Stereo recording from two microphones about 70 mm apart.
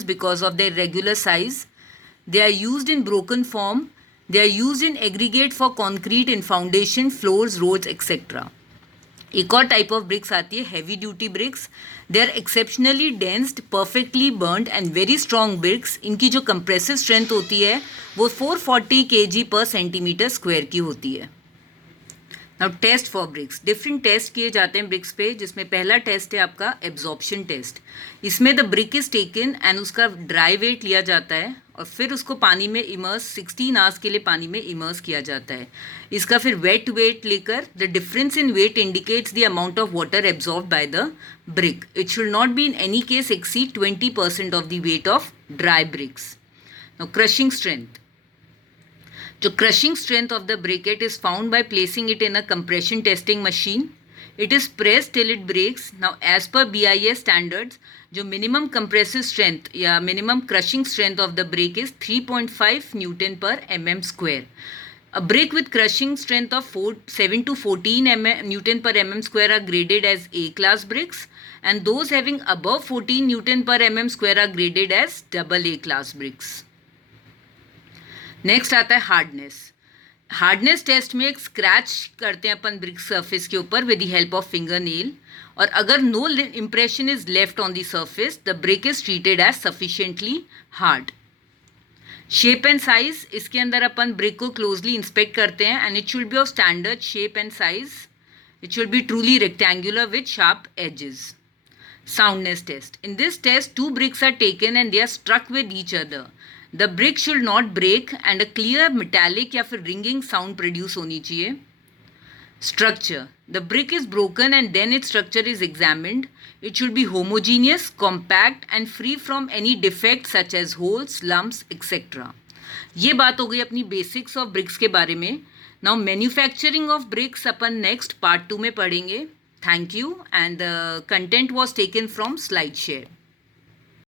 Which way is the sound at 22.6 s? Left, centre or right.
Right.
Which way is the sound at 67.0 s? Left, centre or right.
Right.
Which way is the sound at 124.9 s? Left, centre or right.
Right.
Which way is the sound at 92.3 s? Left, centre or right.
Right.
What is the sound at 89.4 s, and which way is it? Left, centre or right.
A woman's voice, right.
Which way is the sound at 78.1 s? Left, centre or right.
Right.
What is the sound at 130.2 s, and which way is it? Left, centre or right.
Speech, right.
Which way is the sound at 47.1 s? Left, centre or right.
Right.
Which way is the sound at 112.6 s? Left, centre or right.
Right.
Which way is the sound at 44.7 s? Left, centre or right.
Right.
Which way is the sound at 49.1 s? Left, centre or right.
Right.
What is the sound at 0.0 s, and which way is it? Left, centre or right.
A woman's voice, right.